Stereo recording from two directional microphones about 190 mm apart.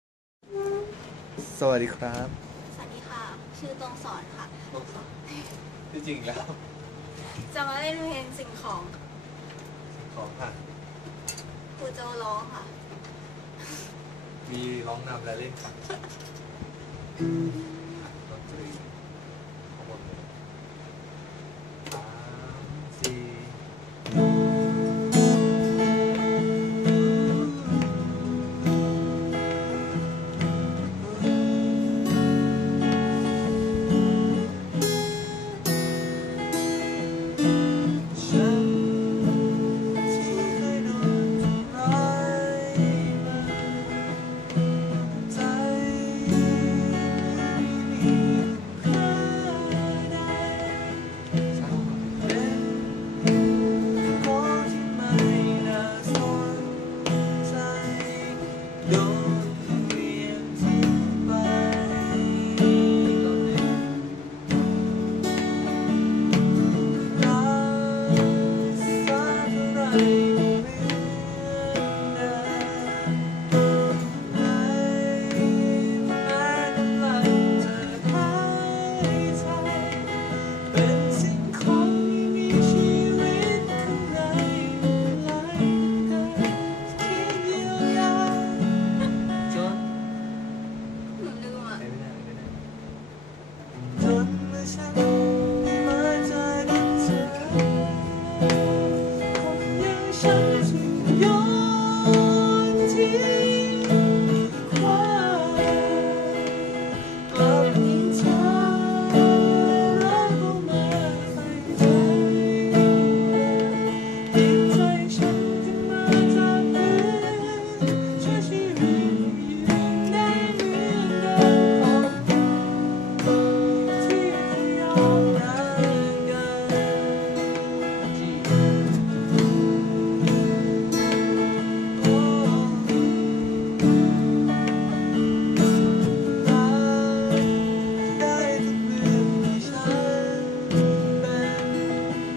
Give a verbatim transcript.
สวัสดีครับสวัสดีค่ะชื่อตรงสอนค่ะตรงสอนจริงแล้วจะมาเล่นเพลงสิ่งของสิ่งของค่ะครูโจร้องค่ะมีร้องนำและเล่นค่ะดนตรีทั้งหมดเลยสามสี่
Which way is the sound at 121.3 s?
35° right (ahead or behind).